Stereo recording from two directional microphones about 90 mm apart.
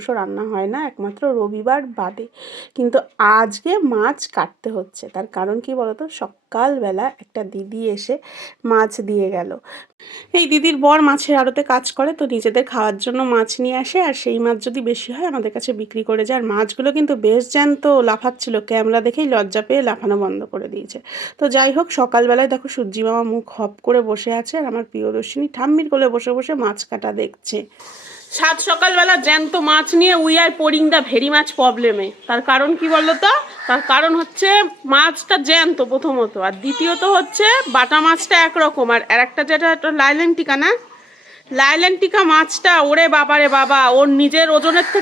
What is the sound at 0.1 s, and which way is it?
Speech, 40° right (ahead or behind).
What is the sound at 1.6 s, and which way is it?
Speech, 50° right (ahead or behind).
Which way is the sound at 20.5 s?
40° right (ahead or behind).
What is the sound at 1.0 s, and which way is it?
Speech, 30° right (ahead or behind).